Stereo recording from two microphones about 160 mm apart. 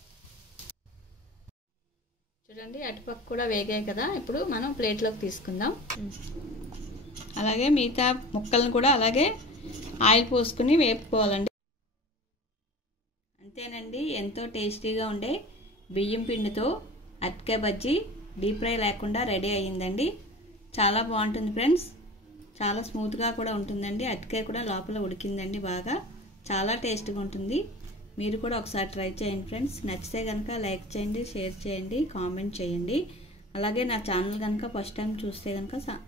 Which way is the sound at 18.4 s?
40° left (ahead or behind).